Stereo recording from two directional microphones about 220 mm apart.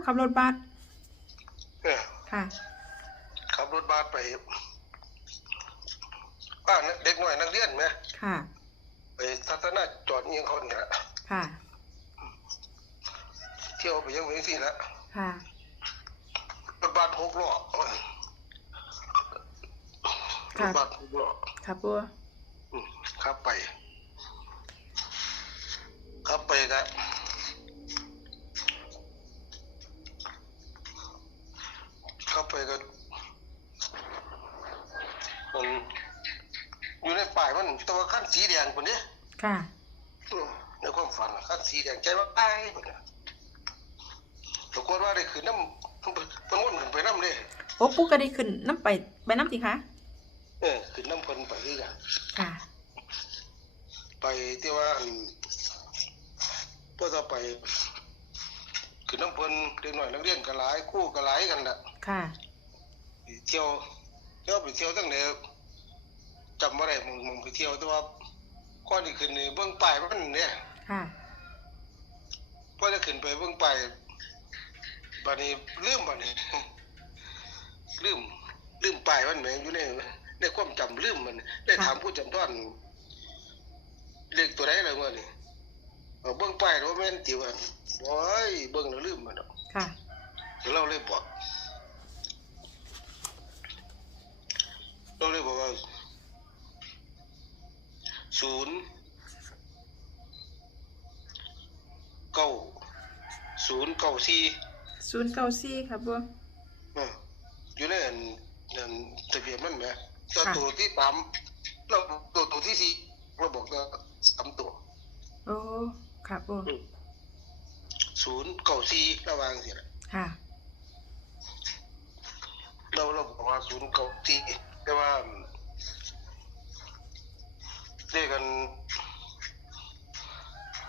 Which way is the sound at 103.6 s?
45° left (ahead or behind).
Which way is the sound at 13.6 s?
45° left (ahead or behind).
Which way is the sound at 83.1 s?
45° left (ahead or behind).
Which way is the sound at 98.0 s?
45° left (ahead or behind).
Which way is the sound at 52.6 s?
45° left (ahead or behind).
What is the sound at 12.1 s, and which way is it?
Frog, 45° left (ahead or behind).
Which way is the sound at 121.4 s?
45° left (ahead or behind).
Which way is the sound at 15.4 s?
45° left (ahead or behind).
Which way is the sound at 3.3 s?
45° left (ahead or behind).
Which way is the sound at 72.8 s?
45° left (ahead or behind).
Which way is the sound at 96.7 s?
45° left (ahead or behind).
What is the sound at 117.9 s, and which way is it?
Speech, 45° left (ahead or behind).